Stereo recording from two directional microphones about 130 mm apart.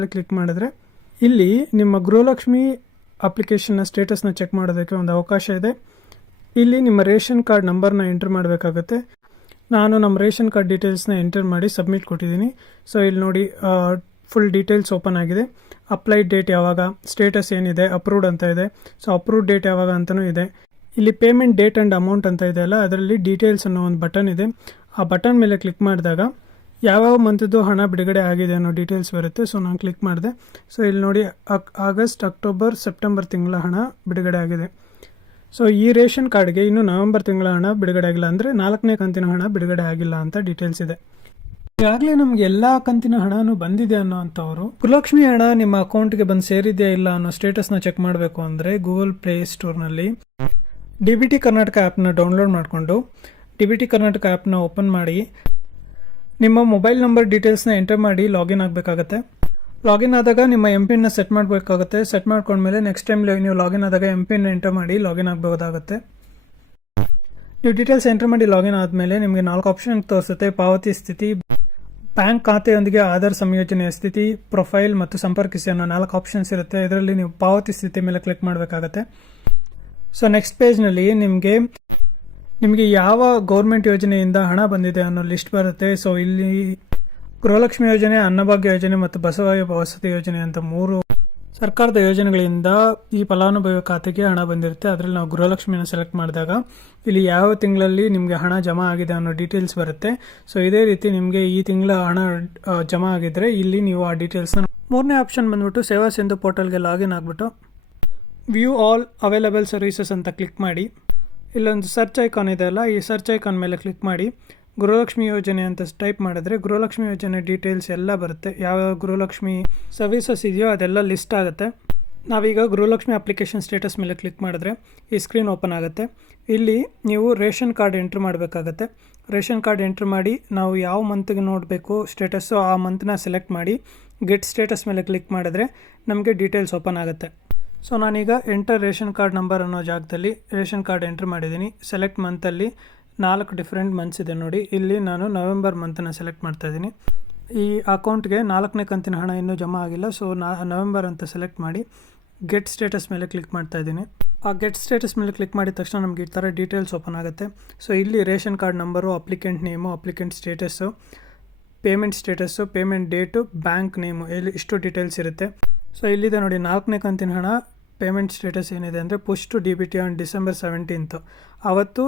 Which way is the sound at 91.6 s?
50° left (ahead or behind).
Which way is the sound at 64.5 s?
25° left (ahead or behind).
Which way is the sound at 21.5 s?
40° left (ahead or behind).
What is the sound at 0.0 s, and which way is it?
Speech, 30° left (ahead or behind).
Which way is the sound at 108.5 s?
35° left (ahead or behind).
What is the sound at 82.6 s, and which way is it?
Speech, 40° left (ahead or behind).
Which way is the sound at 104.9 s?
45° left (ahead or behind).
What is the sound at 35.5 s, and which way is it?
Speech, 40° left (ahead or behind).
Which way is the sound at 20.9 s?
40° left (ahead or behind).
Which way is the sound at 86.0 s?
35° left (ahead or behind).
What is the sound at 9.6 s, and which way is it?
Speech, 40° left (ahead or behind).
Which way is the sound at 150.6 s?
35° left (ahead or behind).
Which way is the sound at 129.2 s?
25° left (ahead or behind).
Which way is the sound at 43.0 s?
35° left (ahead or behind).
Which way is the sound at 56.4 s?
30° left (ahead or behind).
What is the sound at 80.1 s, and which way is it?
Speech, 30° left (ahead or behind).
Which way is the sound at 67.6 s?
30° left (ahead or behind).